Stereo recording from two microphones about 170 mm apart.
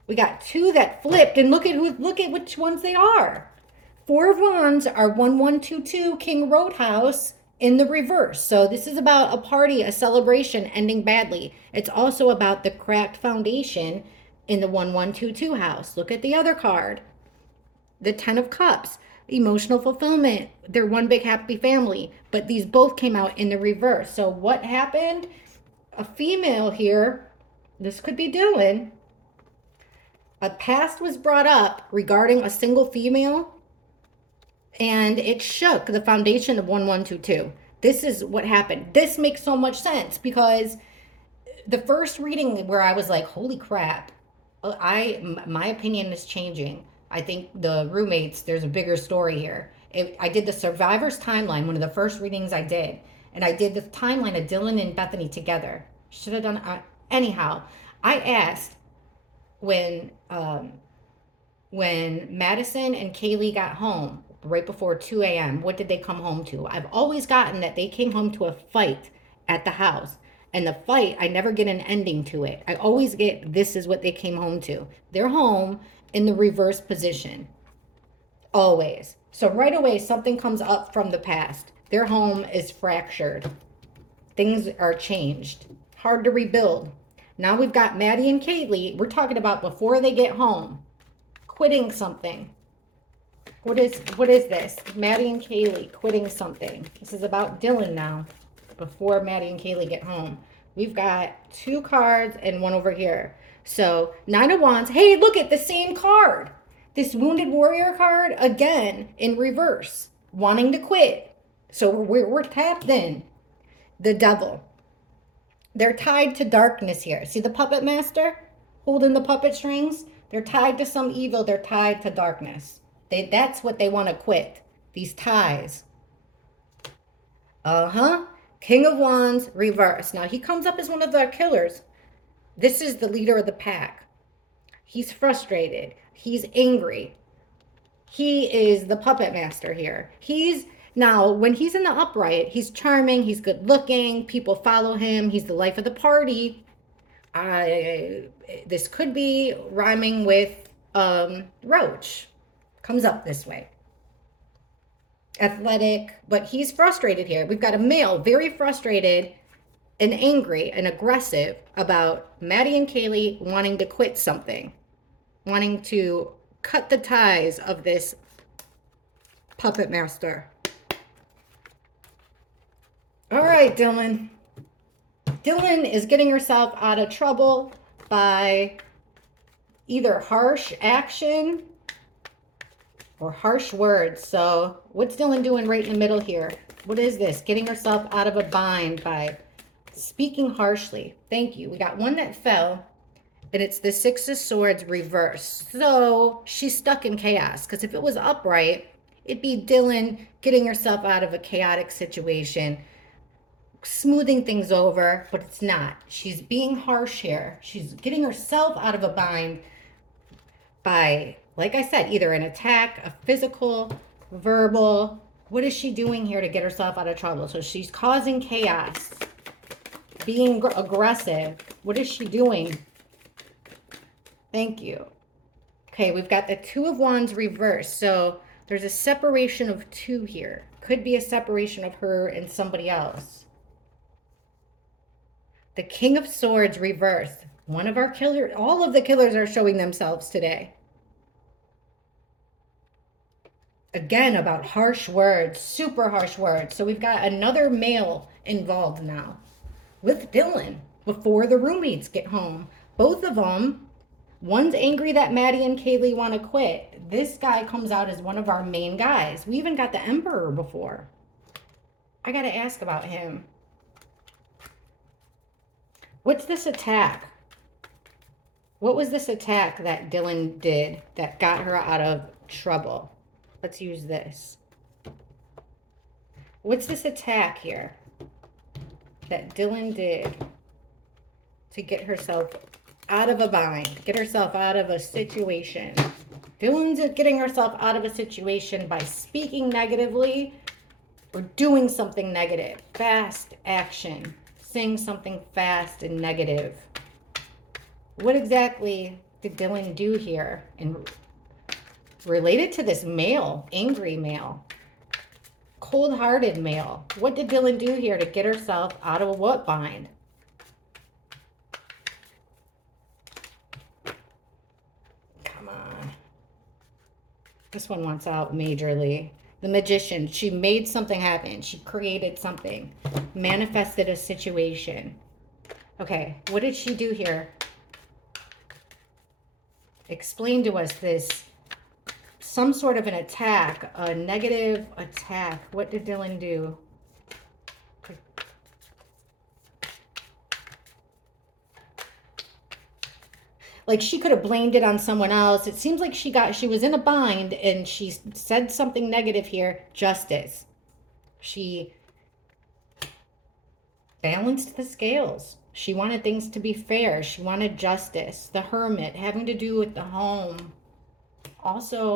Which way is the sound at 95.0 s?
40° right (ahead or behind).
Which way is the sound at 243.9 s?
55° right (ahead or behind).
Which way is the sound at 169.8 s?
60° right (ahead or behind).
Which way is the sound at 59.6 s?
40° right (ahead or behind).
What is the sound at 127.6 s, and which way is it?
Speech, 50° right (ahead or behind).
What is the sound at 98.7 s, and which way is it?
Speech, 35° right (ahead or behind).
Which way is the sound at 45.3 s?
40° right (ahead or behind).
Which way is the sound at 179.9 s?
40° right (ahead or behind).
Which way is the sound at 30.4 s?
45° right (ahead or behind).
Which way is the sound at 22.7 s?
55° right (ahead or behind).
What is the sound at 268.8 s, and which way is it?
A woman's voice, 35° right (ahead or behind).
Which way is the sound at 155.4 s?
55° right (ahead or behind).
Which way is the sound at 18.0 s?
55° right (ahead or behind).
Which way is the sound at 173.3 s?
55° right (ahead or behind).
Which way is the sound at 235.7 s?
55° right (ahead or behind).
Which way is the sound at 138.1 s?
50° right (ahead or behind).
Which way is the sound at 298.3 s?
35° right (ahead or behind).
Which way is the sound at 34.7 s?
55° right (ahead or behind).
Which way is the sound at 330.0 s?
30° right (ahead or behind).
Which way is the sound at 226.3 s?
50° right (ahead or behind).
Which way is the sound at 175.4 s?
45° right (ahead or behind).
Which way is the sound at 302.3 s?
35° right (ahead or behind).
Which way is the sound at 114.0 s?
55° right (ahead or behind).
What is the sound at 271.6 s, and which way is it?
Speech, 45° right (ahead or behind).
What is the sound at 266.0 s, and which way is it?
Speech, 40° right (ahead or behind).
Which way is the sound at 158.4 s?
60° right (ahead or behind).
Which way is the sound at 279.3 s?
45° right (ahead or behind).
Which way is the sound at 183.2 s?
40° right (ahead or behind).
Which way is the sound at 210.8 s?
45° right (ahead or behind).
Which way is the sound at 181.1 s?
40° right (ahead or behind).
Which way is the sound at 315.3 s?
40° right (ahead or behind).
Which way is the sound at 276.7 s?
45° right (ahead or behind).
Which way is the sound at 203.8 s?
55° right (ahead or behind).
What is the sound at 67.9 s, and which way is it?
A woman's voice, 45° right (ahead or behind).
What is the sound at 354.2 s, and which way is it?
A woman's voice, 45° right (ahead or behind).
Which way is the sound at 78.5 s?
45° right (ahead or behind).